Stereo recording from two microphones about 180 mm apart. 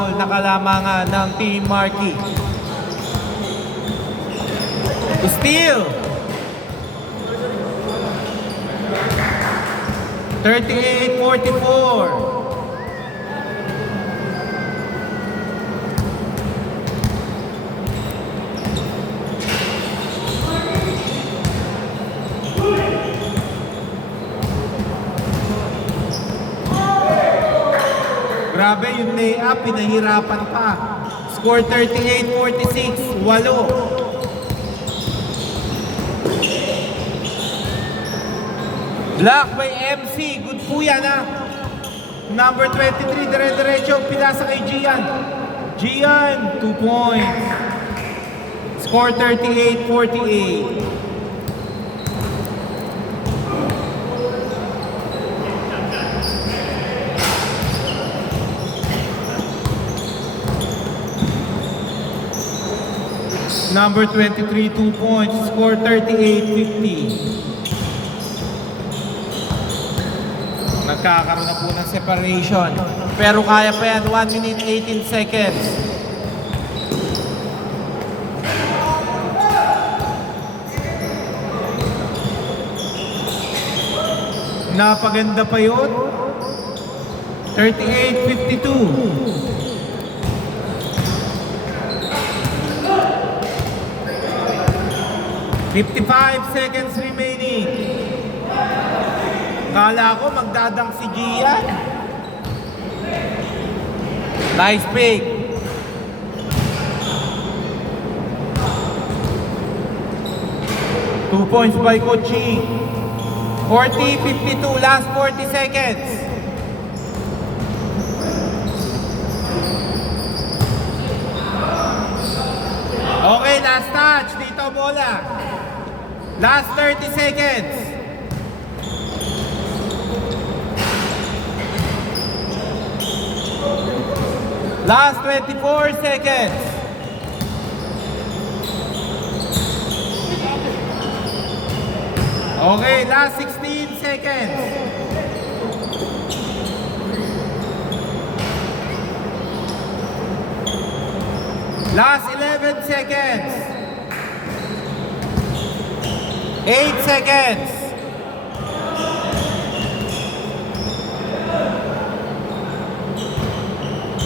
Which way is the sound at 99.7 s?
90° left.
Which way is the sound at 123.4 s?
80° left.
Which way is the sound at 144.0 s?
90° left.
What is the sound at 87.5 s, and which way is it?
Speech, 80° left.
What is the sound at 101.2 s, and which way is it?
A woman's voice, 30° left (ahead or behind).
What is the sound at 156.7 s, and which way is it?
Speech, 15° left (ahead or behind).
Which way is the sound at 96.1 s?
65° left (ahead or behind).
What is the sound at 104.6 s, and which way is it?
Speech, 5° right (ahead or behind).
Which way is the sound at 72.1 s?
25° left (ahead or behind).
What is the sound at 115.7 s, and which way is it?
A man's voice, 5° left (ahead or behind).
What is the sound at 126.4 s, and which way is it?
A man's voice, 80° left.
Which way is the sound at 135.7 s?
5° left (ahead or behind).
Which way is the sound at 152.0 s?
80° left.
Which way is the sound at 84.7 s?
70° left (ahead or behind).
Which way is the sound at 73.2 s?
Centre (ahead or behind).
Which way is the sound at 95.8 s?
45° left (ahead or behind).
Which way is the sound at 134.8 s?
20° right (ahead or behind).